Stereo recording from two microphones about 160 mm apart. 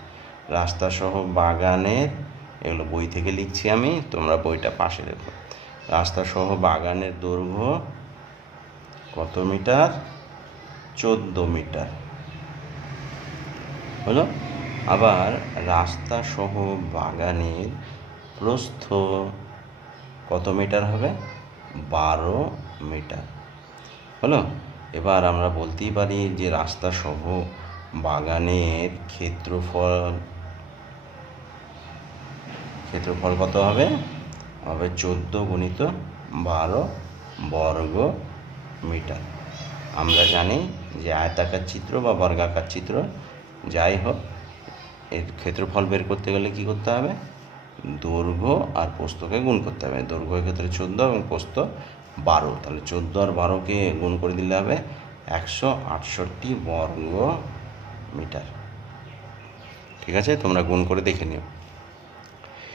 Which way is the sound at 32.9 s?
30° right (ahead or behind).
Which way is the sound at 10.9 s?
35° right (ahead or behind).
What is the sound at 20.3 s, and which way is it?
Speech, 35° right (ahead or behind).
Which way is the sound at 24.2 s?
35° right (ahead or behind).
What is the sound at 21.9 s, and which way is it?
Speech, 35° right (ahead or behind).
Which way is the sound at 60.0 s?
40° right (ahead or behind).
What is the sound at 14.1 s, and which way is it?
Speech, 35° right (ahead or behind).